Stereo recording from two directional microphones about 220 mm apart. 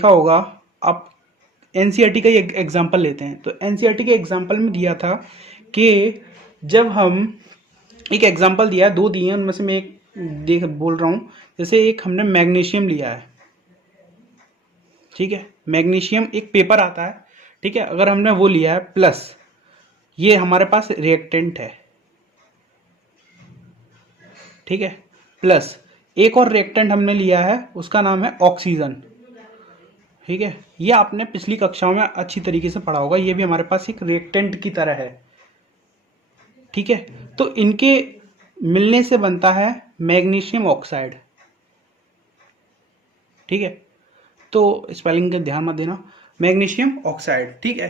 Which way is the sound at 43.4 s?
30° right (ahead or behind).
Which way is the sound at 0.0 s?
25° right (ahead or behind).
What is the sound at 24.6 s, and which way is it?
Speech, 30° right (ahead or behind).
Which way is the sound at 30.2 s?
30° right (ahead or behind).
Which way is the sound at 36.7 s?
30° right (ahead or behind).